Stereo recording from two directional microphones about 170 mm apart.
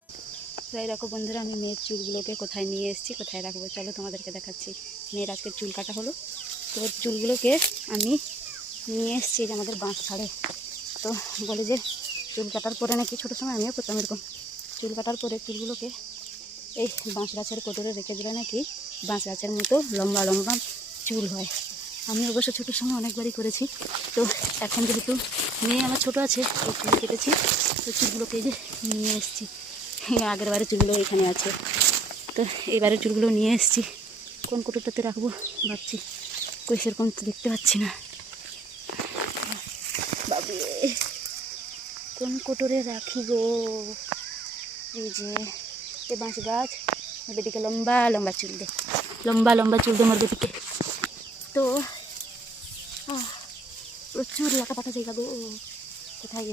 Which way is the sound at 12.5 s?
10° left (ahead or behind).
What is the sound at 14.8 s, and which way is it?
Speech, 20° left (ahead or behind).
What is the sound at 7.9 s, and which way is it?
Cricket, centre (ahead or behind).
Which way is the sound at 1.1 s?
10° left (ahead or behind).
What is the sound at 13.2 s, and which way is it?
Cricket, 5° left (ahead or behind).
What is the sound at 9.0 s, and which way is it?
Speech, 5° left (ahead or behind).